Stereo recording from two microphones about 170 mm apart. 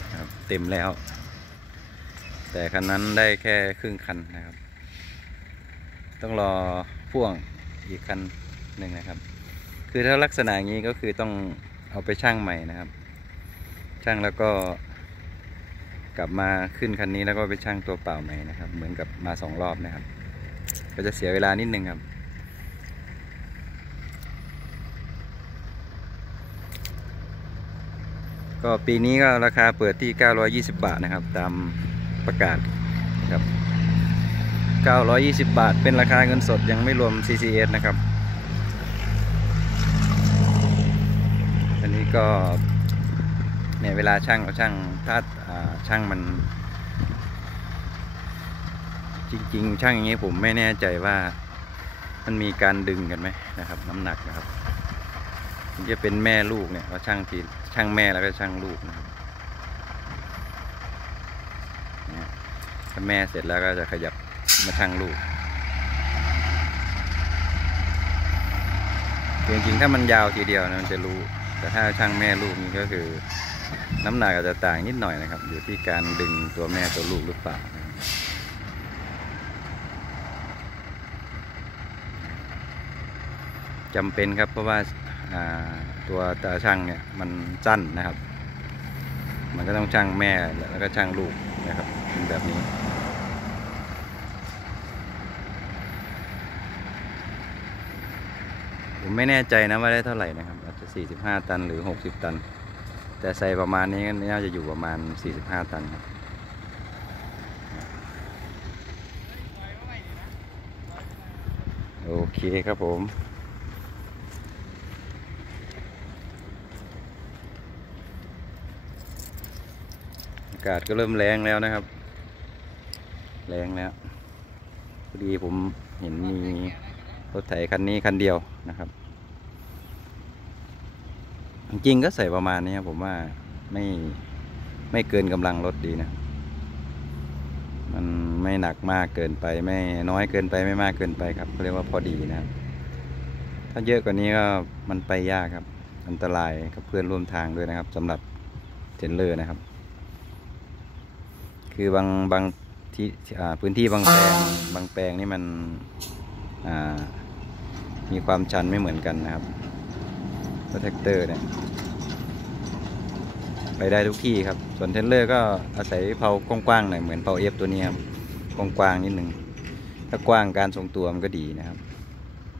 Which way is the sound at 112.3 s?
10° right (ahead or behind).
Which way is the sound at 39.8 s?
20° left (ahead or behind).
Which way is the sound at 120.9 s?
Centre (ahead or behind).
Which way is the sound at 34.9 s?
10° right (ahead or behind).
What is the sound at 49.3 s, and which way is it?
Speech, 10° right (ahead or behind).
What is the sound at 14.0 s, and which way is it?
Speech, 5° right (ahead or behind).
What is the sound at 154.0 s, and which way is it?
Speech, 30° right (ahead or behind).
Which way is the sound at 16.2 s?
10° right (ahead or behind).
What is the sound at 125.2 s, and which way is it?
Speech, 10° left (ahead or behind).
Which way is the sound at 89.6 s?
5° right (ahead or behind).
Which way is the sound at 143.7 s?
5° left (ahead or behind).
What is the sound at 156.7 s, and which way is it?
Speech, 5° left (ahead or behind).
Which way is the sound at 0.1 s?
10° right (ahead or behind).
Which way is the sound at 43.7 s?
5° right (ahead or behind).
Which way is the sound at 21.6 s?
10° right (ahead or behind).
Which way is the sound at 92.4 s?
25° left (ahead or behind).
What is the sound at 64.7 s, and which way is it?
Speech, 10° right (ahead or behind).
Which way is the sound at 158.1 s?
5° left (ahead or behind).